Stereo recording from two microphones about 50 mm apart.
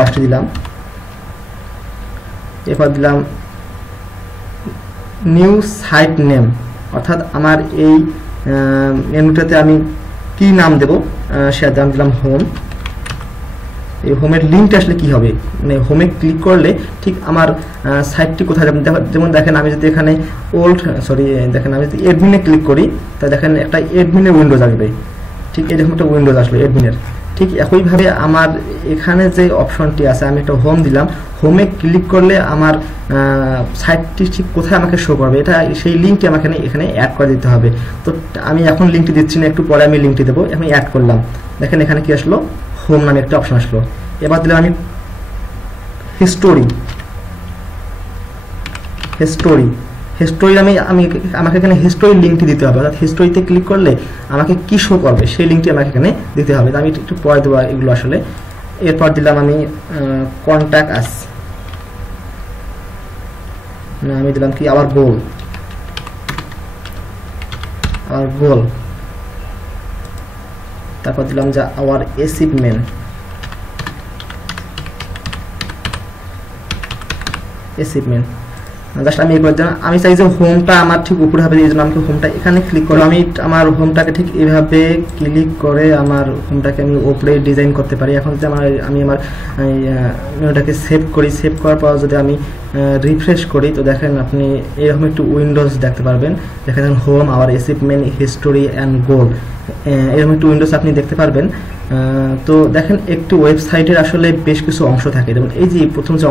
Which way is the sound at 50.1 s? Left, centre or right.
Centre.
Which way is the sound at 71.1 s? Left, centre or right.
Centre.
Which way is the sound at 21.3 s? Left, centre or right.
Left.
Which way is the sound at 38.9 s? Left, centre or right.
Centre.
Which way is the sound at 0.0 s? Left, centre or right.
Centre.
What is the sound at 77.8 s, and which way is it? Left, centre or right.
Speech, centre.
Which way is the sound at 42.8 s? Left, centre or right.
Centre.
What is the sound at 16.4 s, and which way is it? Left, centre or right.
A man's voice, left.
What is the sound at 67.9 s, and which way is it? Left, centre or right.
Computer keyboard, centre.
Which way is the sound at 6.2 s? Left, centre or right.
Left.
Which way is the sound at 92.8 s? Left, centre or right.
Centre.